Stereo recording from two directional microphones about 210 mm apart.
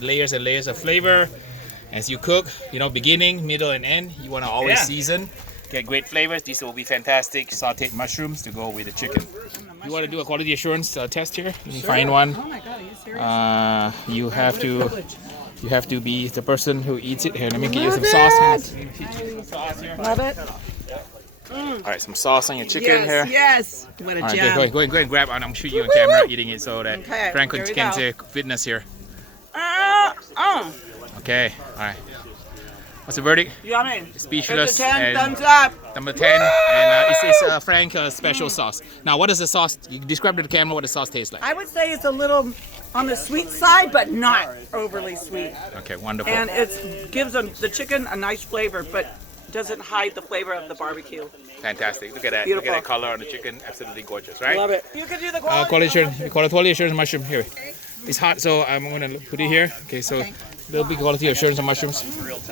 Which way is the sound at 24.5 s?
25° left (ahead or behind).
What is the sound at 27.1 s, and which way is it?
Speech, centre (ahead or behind).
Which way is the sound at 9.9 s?
25° left (ahead or behind).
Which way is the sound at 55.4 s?
35° left (ahead or behind).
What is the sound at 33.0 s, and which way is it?
Speech, 5° left (ahead or behind).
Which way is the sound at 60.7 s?
30° left (ahead or behind).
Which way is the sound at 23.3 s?
50° right (ahead or behind).